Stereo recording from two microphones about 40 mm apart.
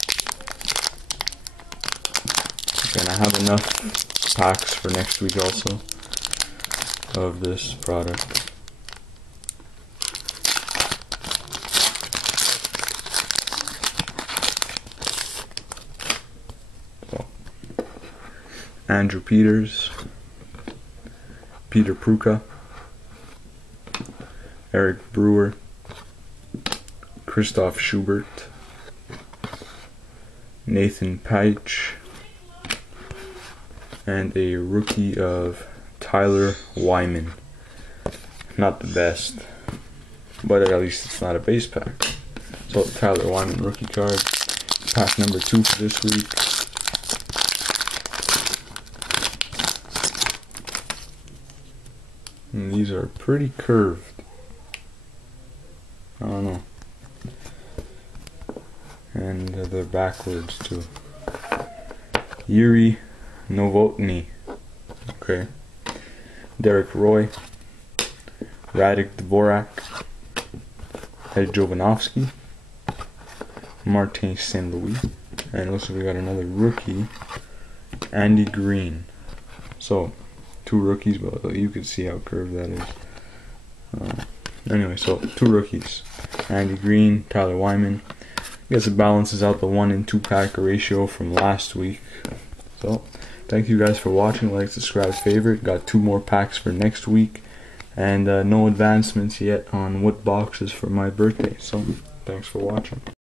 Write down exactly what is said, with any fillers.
And I have enough packs for next week also of this product. So, Andrew Peters, Peter Pruka, Eric Brewer, Christoph Schubert, Nathan Peich, and a rookie of Tyler Wyman. Not the best, but at least it's not a base pack. So Tyler Wyman rookie card, pack number two for this week. And these are pretty curved. I don't know. And they're backwards too. Yuri Novotny. Okay. Derek Roy. Radek Dvorak. Ed Jovanovski. Martin Saint Louis. And also we got another rookie, Andy Green. So, two rookies, but you can see how curved that is. Uh, anyway, so two rookies. Andy Green, Tyler Wyman. I guess it balances out the one and two pack ratio from last week. So, thank you guys for watching. Like, subscribe, favorite. Got two more packs for next week. And uh, no advancements yet on what boxes for my birthday. So, thanks for watching.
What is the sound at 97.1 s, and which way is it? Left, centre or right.
Speech, centre.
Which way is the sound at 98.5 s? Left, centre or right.
Centre.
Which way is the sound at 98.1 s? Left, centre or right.
Centre.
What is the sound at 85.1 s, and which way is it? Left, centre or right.
Speech, centre.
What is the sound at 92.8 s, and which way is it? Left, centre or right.
Speech, centre.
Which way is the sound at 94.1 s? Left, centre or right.
Centre.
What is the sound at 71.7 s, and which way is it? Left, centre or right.
Speech, centre.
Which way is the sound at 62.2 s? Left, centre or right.
Centre.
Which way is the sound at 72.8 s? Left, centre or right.
Centre.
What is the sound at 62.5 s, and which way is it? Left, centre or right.
Speech, centre.